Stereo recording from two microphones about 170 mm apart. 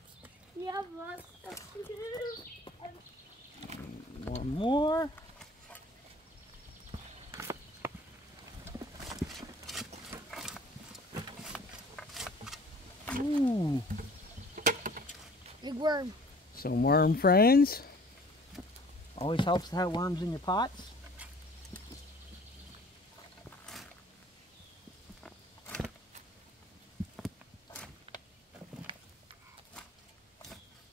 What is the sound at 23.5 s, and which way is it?
Mechanisms, centre (ahead or behind).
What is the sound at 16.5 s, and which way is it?
Speech, 60° left (ahead or behind).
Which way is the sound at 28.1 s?
35° right (ahead or behind).